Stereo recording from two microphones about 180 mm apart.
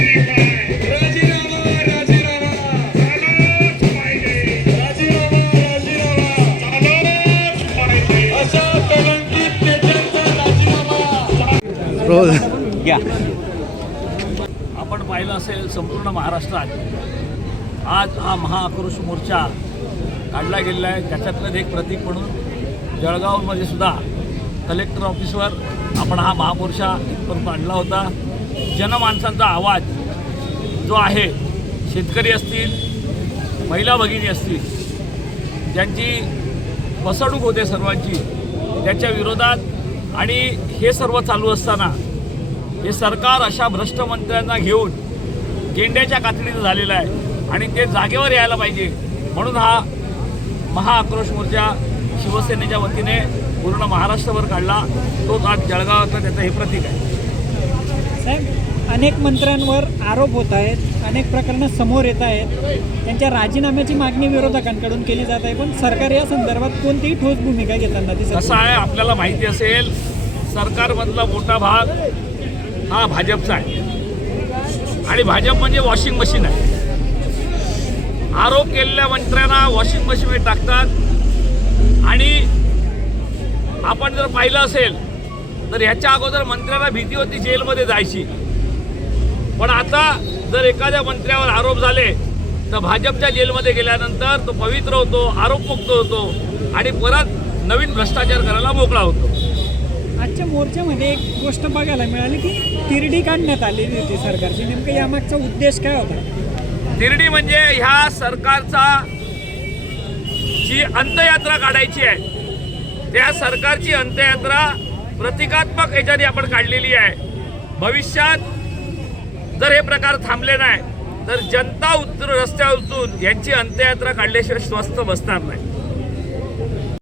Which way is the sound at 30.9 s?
Centre (ahead or behind).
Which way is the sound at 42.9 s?
5° left (ahead or behind).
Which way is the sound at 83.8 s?
5° left (ahead or behind).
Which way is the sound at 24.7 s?
5° left (ahead or behind).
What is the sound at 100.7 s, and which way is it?
Speech, 45° right (ahead or behind).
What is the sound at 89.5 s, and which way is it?
Speech, 5° left (ahead or behind).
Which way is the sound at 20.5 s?
5° left (ahead or behind).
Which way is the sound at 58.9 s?
40° right (ahead or behind).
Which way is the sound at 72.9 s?
5° left (ahead or behind).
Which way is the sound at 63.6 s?
40° right (ahead or behind).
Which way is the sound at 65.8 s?
40° right (ahead or behind).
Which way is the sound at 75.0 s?
5° left (ahead or behind).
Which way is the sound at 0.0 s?
60° left (ahead or behind).